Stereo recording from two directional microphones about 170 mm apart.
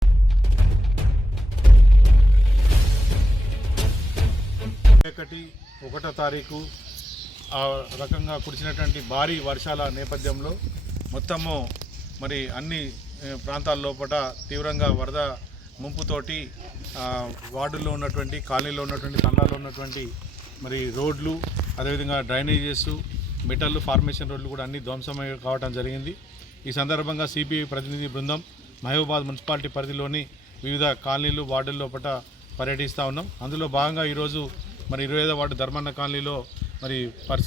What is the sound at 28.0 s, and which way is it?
A man's voice, 15° left (ahead or behind).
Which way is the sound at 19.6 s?
25° left (ahead or behind).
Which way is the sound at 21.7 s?
5° left (ahead or behind).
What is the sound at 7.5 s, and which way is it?
Speech, centre (ahead or behind).